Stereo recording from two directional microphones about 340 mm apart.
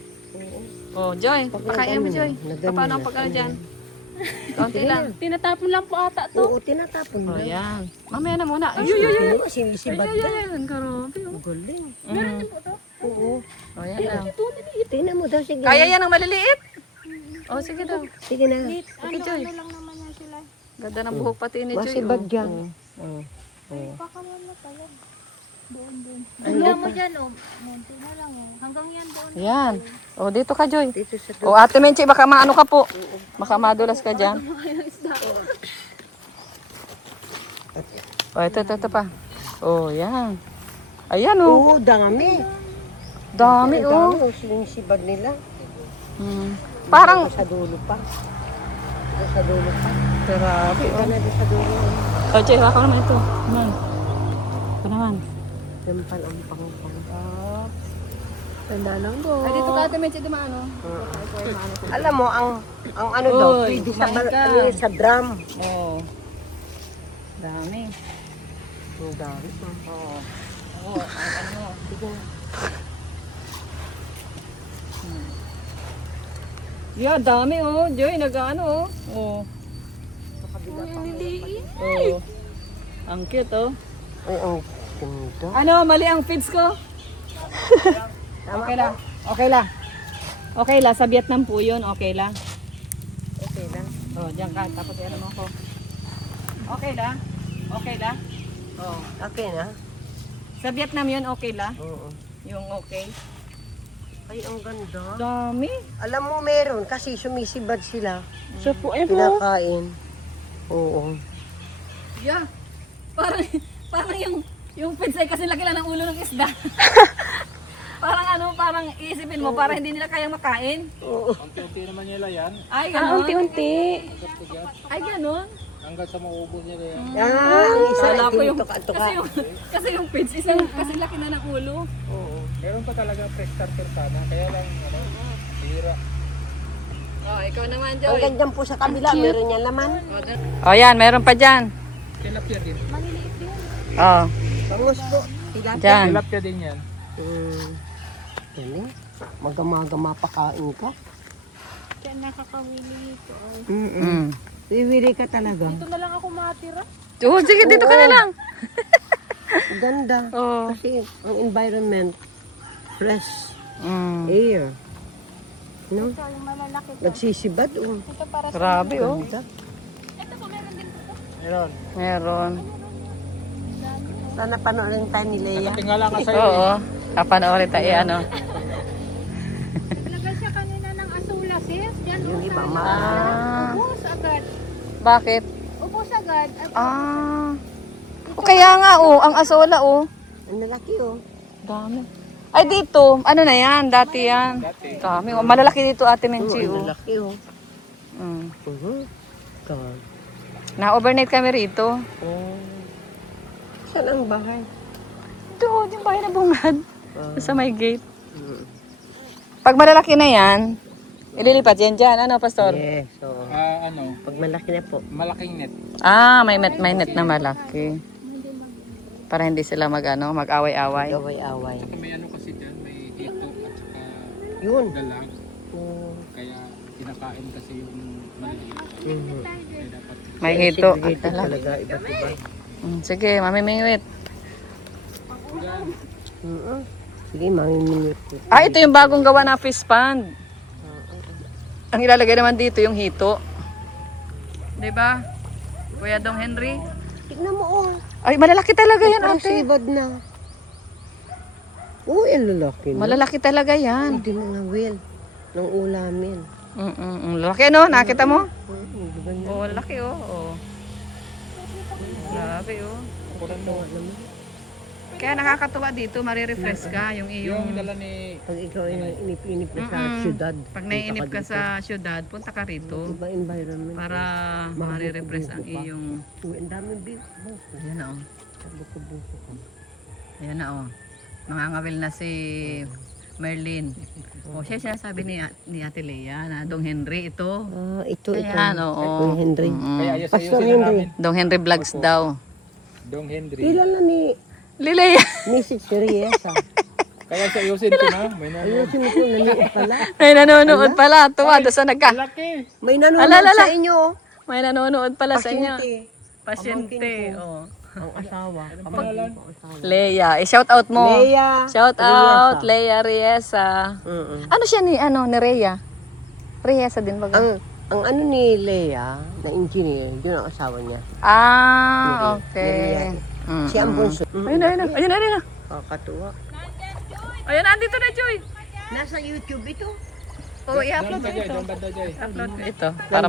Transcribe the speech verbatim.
Oo. Oh, Joy, pakain mo, Joy. Paano ang pag-ano dyan? Kaunti lang. Tinatapon lang po ata to. Oo, tinatapon lang. Oh, yan. Mamaya na muna. Ay, ay, ay, ay. Sinisibad na. Ay, ay, ay. Ang karami. Ang galing. Meron din po to? Oo. Oh, yan lang. Tingnan mo daw, sige. Kaya yan ang maliliit? Oh, sige daw. Sige na. Sige, Joy. Ano lang naman yan sila. Ganda ng buhok pati ni Joy. Masibad yan. Oo. Baka wala pala. Doon, doon. Doon mo dyan, oh. Monte na lang, oh. Hanggang yan doon. Yan. O, dito ka, Joy. O, Ate Menchi, baka maano ka po. Baka madulas ka dyan. O, ito, ito, ito pa. O, yan. Ayan, oh. Oo, dami. Dami, oh. Dami, oh. Sinisibad nila. Hmm. Parang... Sa dulo pa. Sa dulo pa. Grabe, oh. Sa dulo. O, Joy, baka naman ito. Naman. Ito naman. Tempal ang pangpang. Tanda lang do. Ay, dito ka ate medyo dumaan, no? Uh, Alam mo, ang ang ano Oy, daw, pwede sa, ano, sa drum. Oo. Oh. Dami. Ang dami. Oo. Oo, ano mo? Sige. Hmm. Yeah, dami, oh. Joy, nag-ano, oh. Oo. Sa kabila pa. Oo. Ang cute, oh. Oo. Ano, mali ang feeds ko? Okay lang. Okay lang. Okay lang, sa Vietnam po yun. Okay lang. Okay lang. O, oh, dyan ka. Tapos ano mo ko. Okay lang. Okay lang. Oh. Okay na. Sa Vietnam yun, okay lang? Oo. Yung okay. Ay, ang ganda. Dami. Alam mo, meron. Kasi sumisibad sila. Mm. So po, eh po. Pinakain. Oo. Yeah. Parang, parang yung... Yung pinsay kasi laki lang ng ulo ng isda. Parang ano, parang iisipin mo, para hindi nila kayang makain. Oo. Unti-unti naman nila yan. Ay, gano'n? Ah, unti-unti. Ay, gano'n? Hanggang sa maubos nila yan. Ah, ang isa na yung tuka-tuka. Kasi yung, kasi yung pins, isang kasi laki na ng ulo. Oo. Meron pa talaga fresh starter sana, kaya lang, ano, hira. Oh, ikaw naman, Joy. Ang gandyan po sa kabila, meron yan naman. Oh, yan, meron pa dyan. Tilapia din. Maliliit din. Oo. Tangos po. Tilapia. Tilapia din yan. Hmm. Galing. Magama-gama pakain ka. Kaya nakakawili ito. Mm -mm. Wiwiri ka talaga. Dito na lang ako matira. Oo, oh, sige, dito Oo. ka na lang. Ganda. Oh. Kasi ang environment, fresh mm. air. No? Ito, yung malalaki. Nagsisibad. Oh. Ito para sa grabe, oh. Ito po, meron din po. Meron. Meron. Sana panoorin tayo ni Leia. Tingala ka sa'yo. Oo. Kapanoorin tayo, ano. Nagal siya kanina ng asula, sis. Diyan, yung ibang mga. Ubus agad. Bakit? Ubus agad. Ah. O kaya nga, oh. Ang asula, oh. Ang lalaki, oh. Dami. Ay, dito. Ano na yan? Dati yan. Dati. Dami. Malalaki dito, Ate Menchi, oh. Malalaki, oh. Mm. Uh-huh. Na-overnight kami rito. Oh. Saan ang bahay? Doon, yung bahay na bungad. Uh, sa may gate. Uh, Pag malalaki na yan, ililipat yan dyan. Ano, Pastor? Yes. So, uh, ano? Pag malaki na po. Malaking net. Ah, may, met, may net na malaki. Para hindi sila mag, ano, mag-away-away. Mag-away-away. May ano kasi dyan, may hito at saka yun. Galag. Oh. Kaya kinakain kasi yung maliit. Mm-hmm. May hito at talaga iba't iba. Mm, sige, Mami Mingwit. Mm-hmm. Sige, Mami Mingwit. Ah, ito yung bagong gawa na fish pond. Uh-huh. Ang ilalagay naman dito yung hito. Diba? Kuya Dong Henry. Tignan mo, oh. Ay, malalaki talaga yan, ate. Sibad na. Uy, ang lalaki na. Malalaki talaga yan. Hindi mga whale ng ulamin. Mm-mm. Lalaki, no? Nakita mo? Oo, oh, laki, oh. Oh. Grabe, oh. Kaya nakakatuwa dito, marirefresh ka yung iyong... Yung dala ni... Pag ikaw ay inip-inip ka sa syudad. Pag naiinip ka sa syudad, punta ka rito. Iba environment. Para marirefresh ang iyong... Ang daming big. Ayan na, oh. Ayan na, oh. Mangangawil na si Merlin. O, siya siya sabi ni, ni Ate Leia na Dong Henry ito. Ah, ito, ito. Ayan, oo. Dong Henry. Mm-hmm. Pastor Henry. Dong Henry Vlogs Opo. Daw. Dong Henry. Ilan na ni... Lileya. Message si Riesa. Kaya sa ayusin ko na. May nanonood. Ayusin ko nanonood pala. May nanonood pala. Tuwa doon sa nagka. May nanonood Alala, sa inyo. May nanonood pala Pasyente. Sa inyo. Pasyente. Oh. Ang asawa. Leia. I-shout out mo. Leia. Shout out. Leia Riesa. Mm-mm. Ano siya ni, ano, ni Rhea? Riesa din ba? Ang, ang ano ni Leia, na engineer, yun ang asawa niya. Ah, okay. Mm-hmm. Siya ang bunso. Ayun na, ayun na. Ayun na, ayun na. Kakatuwa. Ayun na, andito na, Joy. Nasa YouTube ito. Oo, i-upload ko ito. I-upload ko ito. Para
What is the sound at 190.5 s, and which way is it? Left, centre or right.
Speech, centre.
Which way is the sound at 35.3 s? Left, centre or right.
Left.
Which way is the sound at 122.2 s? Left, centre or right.
Left.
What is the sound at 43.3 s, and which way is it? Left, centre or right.
Speech, centre.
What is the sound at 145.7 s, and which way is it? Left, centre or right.
Speech, centre.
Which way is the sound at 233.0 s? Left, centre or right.
Centre.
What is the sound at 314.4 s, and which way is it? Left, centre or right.
Speech, centre.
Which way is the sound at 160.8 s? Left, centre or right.
Right.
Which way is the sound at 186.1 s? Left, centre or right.
Left.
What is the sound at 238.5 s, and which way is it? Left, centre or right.
A woman's voice, centre.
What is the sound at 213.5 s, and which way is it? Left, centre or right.
Speech, left.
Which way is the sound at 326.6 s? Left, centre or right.
Centre.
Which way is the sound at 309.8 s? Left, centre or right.
Centre.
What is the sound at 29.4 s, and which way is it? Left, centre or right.
Speech, centre.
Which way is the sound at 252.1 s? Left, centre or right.
Right.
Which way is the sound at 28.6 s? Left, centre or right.
Left.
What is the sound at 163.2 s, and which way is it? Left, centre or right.
Speech, centre.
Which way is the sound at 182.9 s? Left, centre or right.
Centre.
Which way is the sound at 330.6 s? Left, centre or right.
Centre.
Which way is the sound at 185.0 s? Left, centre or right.
Centre.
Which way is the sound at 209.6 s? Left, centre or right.
Centre.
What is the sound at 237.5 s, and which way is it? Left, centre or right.
Speech, right.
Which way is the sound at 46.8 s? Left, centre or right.
Centre.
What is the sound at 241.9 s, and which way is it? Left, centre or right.
Speech, centre.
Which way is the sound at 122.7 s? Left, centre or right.
Centre.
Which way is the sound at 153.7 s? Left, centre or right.
Right.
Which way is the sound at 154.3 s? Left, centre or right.
Right.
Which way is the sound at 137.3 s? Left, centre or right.
Right.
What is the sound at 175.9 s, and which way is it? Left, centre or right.
Speech, centre.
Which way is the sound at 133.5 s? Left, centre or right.
Left.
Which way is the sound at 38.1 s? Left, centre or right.
Centre.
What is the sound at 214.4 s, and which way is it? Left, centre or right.
Speech, left.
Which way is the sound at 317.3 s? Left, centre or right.
Centre.